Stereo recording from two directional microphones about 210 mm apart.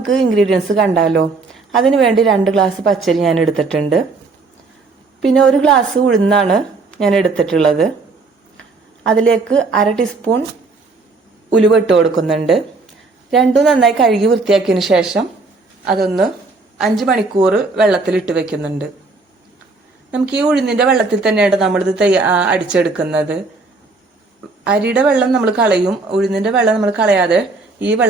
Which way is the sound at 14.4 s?
Centre (ahead or behind).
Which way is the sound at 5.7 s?
65° right (ahead or behind).